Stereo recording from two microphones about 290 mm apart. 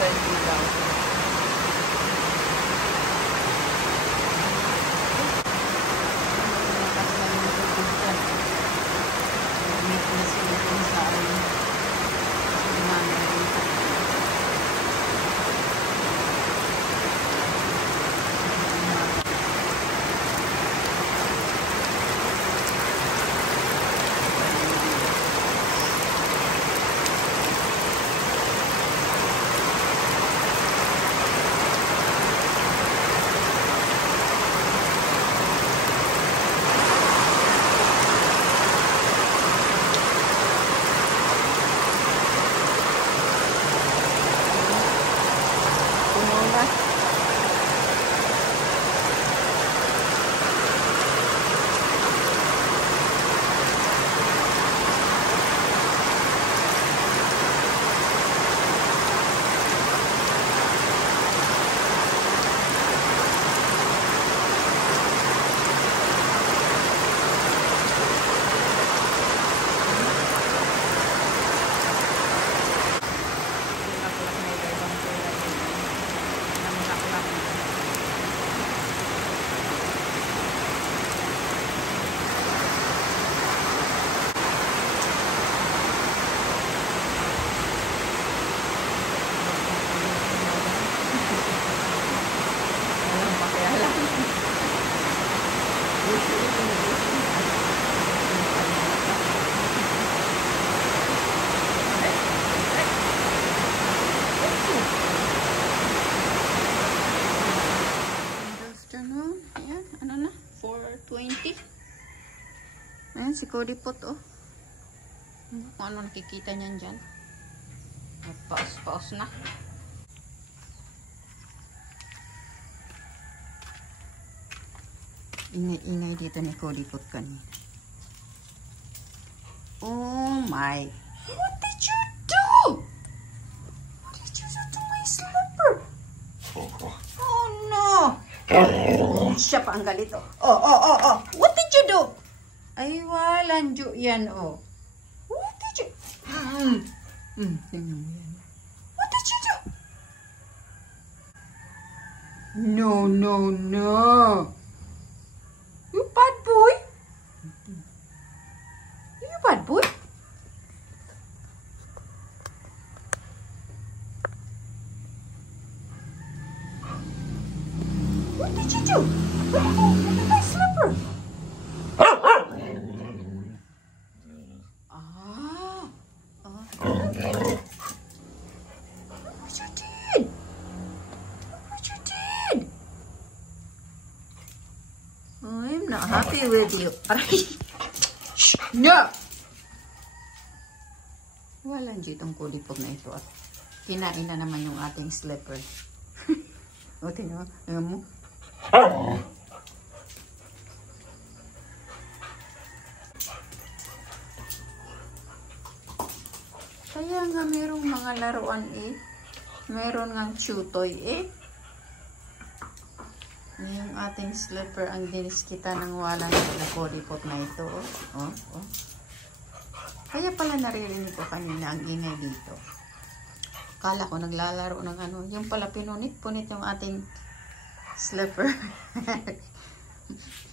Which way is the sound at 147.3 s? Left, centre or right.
Centre.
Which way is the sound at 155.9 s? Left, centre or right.
Centre.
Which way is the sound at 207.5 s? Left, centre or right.
Centre.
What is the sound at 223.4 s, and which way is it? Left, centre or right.
Speech, centre.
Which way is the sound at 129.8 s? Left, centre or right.
Centre.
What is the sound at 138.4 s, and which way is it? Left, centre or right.
Dog, right.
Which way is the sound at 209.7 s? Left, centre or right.
Centre.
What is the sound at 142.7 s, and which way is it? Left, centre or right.
Speech, centre.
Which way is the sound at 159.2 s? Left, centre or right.
Centre.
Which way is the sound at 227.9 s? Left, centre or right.
Centre.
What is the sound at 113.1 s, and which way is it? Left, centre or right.
Speech, centre.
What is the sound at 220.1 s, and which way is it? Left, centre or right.
Speech, centre.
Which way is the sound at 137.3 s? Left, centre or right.
Centre.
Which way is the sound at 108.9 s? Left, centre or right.
Centre.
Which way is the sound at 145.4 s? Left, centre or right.
Centre.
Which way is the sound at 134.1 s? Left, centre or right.
Centre.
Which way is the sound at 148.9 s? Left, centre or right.
Centre.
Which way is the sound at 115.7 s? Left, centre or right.
Centre.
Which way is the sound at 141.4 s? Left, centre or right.
Centre.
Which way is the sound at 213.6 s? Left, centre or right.
Centre.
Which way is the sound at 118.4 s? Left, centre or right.
Centre.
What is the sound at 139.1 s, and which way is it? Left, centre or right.
Speech, centre.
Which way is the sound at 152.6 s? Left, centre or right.
Centre.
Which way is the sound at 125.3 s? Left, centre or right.
Centre.